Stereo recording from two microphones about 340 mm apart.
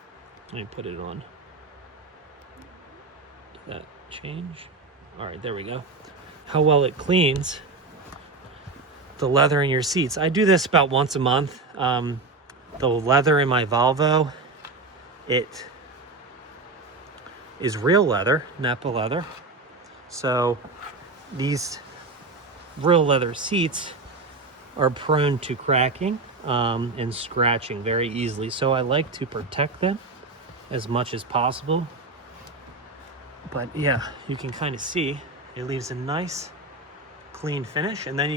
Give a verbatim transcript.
Let me put it on. Did that change? All right, there we go. How well it cleans the leather in your seats. I do this about once a month. Um, the leather in my Volvo, it is real leather, Nappa leather. So these real leather seats are prone to cracking um, and scratching very easily. So I like to protect them as much as possible. But yeah, you can kind of see it leaves a nice clean finish, and then you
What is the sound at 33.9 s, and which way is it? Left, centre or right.
Speech, centre.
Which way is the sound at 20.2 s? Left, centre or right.
Centre.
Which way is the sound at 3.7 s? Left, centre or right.
Centre.